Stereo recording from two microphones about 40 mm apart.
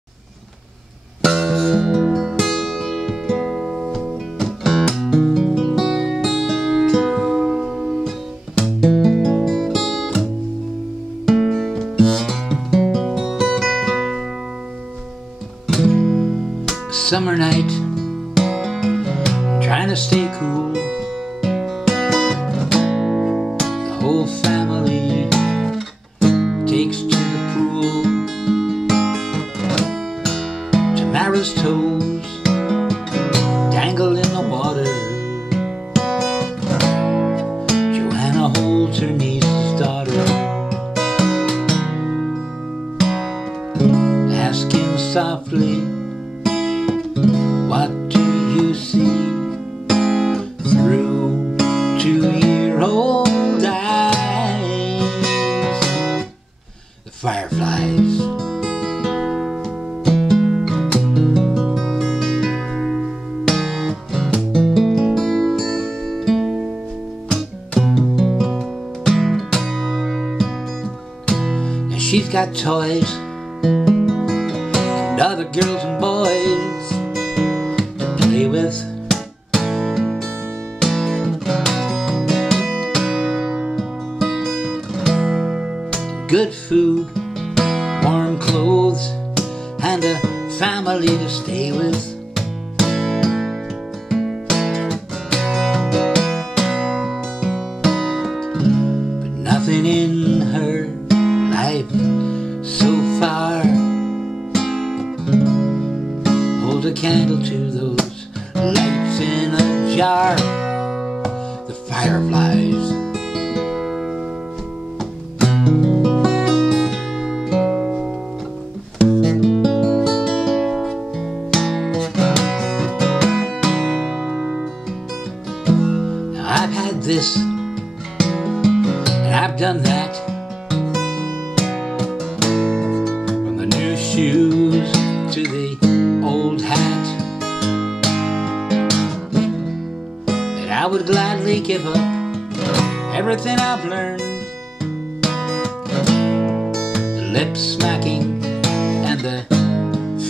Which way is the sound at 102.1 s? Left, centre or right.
Centre.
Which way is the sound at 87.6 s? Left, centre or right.
Centre.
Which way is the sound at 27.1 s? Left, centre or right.
Centre.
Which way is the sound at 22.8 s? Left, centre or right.
Centre.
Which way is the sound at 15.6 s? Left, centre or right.
Centre.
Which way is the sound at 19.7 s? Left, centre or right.
Left.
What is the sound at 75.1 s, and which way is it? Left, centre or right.
Music, centre.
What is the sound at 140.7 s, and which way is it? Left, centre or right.
Music, centre.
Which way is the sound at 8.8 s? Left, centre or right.
Centre.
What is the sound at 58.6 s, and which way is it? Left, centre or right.
Music, centre.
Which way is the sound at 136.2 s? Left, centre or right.
Centre.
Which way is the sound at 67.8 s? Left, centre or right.
Centre.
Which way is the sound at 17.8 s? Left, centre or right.
Centre.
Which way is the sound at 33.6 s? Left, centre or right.
Centre.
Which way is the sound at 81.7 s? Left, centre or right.
Centre.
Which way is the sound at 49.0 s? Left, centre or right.
Centre.